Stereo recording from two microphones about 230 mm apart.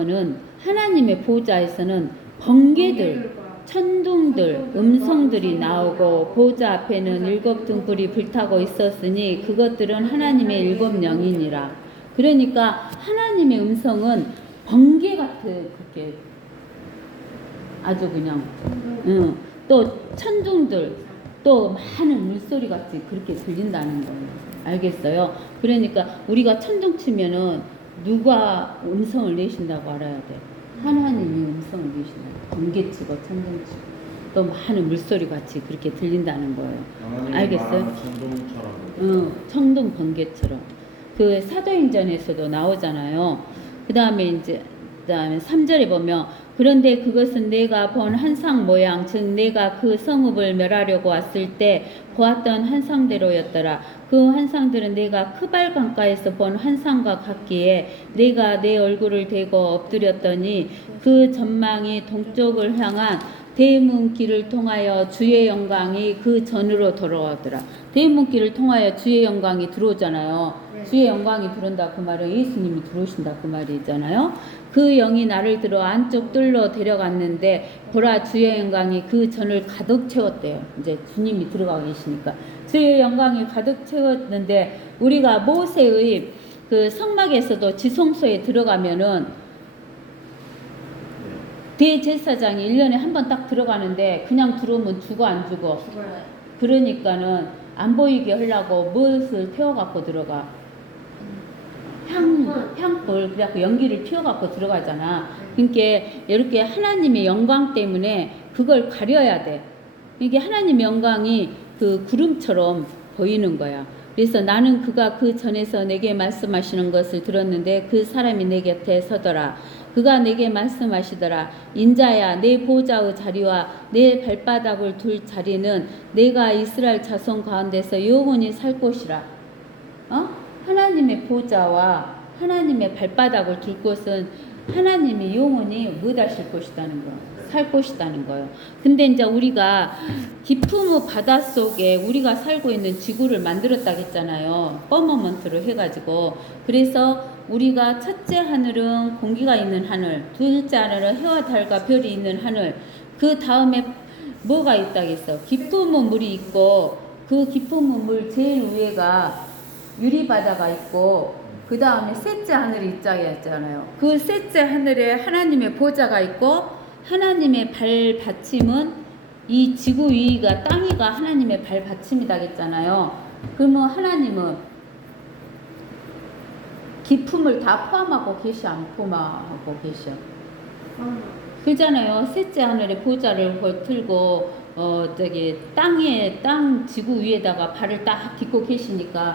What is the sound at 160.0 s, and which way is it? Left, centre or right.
A woman's voice, right.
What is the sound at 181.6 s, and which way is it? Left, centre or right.
A woman's voice, right.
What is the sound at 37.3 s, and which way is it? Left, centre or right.
A woman's voice, right.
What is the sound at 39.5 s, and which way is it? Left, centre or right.
A woman's voice, right.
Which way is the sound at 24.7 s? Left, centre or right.
Right.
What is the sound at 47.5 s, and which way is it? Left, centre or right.
Speech, right.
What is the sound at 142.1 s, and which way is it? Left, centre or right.
A woman's voice, right.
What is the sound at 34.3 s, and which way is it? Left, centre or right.
A woman's voice, right.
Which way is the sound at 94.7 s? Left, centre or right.
Right.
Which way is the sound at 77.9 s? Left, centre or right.
Right.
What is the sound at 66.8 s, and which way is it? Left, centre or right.
Speech, right.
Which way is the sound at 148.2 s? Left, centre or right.
Right.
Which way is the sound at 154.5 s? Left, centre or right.
Right.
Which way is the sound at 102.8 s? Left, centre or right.
Right.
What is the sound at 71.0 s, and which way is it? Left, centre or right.
A woman's voice, right.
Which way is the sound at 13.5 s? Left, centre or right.
Right.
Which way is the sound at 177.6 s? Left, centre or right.
Right.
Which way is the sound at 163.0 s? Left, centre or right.
Right.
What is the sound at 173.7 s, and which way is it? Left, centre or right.
A woman's voice, right.